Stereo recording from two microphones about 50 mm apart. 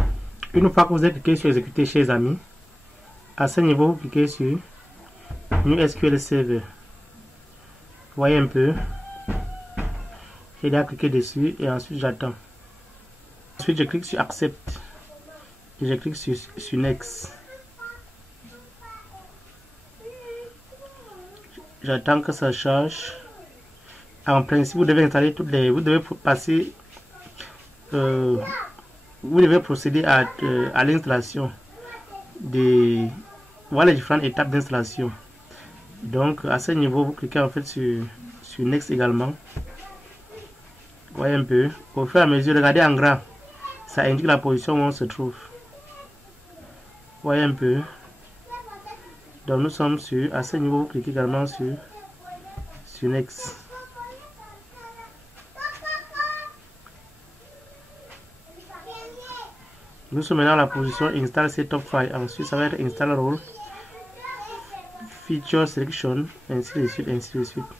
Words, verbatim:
Une fois que vous êtes cliqué sur exécuter, chers amis, à ce niveau, vous cliquez sur New S Q L Server. Vous voyez un peu. J'ai déjà cliqué dessus et ensuite j'attends. Ensuite, je clique sur Accept et je clique sur, sur Next. J'attends que ça charge. En principe, vous devez installer toutes les. Vous devez passer. Euh, vous devez procéder à, euh, à l'installation des. Voilà les différentes étapes d'installation. Donc, à ce niveau, vous cliquez en fait sur, sur Next également. Vous voyez un peu. Au fur et à mesure, regardez en gras. Ça indique la position où on se trouve. Vous voyez un peu. Donc, nous sommes sur. À ce niveau, vous cliquez également sur, sur Next. Nous sommes maintenant à la position Install Setup File. Ensuite, ça va être Install Role, Feature Selection, ainsi de suite, ainsi de suite.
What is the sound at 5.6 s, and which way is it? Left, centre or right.
Speech, centre.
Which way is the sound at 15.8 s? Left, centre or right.
Centre.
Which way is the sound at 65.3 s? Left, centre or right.
Centre.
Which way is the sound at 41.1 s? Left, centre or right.
Centre.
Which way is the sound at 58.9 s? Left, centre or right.
Right.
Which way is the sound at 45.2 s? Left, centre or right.
Centre.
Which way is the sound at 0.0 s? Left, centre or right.
Centre.